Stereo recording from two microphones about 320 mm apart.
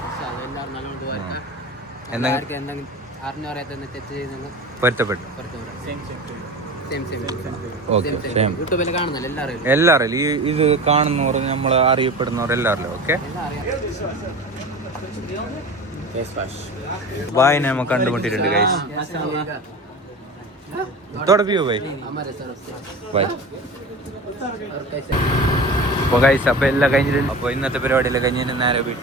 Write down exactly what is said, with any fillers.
പൊരുത്തപ്പെട്ടു. എല്ലാവരും ഈ ഇത് കാണുന്നവർ നമ്മൾ അറിയപ്പെടുന്നവർ എല്ലാവരും. ഓക്കെ, ബായ് നമ്മ കണ്ടുമുട്ടിട്ടുണ്ട് ഗൈസ്. थोड़ा भी हो भाई भाई അപ്പോൾ ഗൈസ് അപ്പോൾ എല്ലാം കഴിഞ്ഞിട്ട് അപ്പോൾ ഇന്നത്തെ പരിപാടിയെല്ലാം കഴിഞ്ഞിട്ട് നേരെ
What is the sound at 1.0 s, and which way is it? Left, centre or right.
Vehicle, left.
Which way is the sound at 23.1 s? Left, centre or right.
Centre.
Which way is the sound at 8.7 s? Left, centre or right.
Left.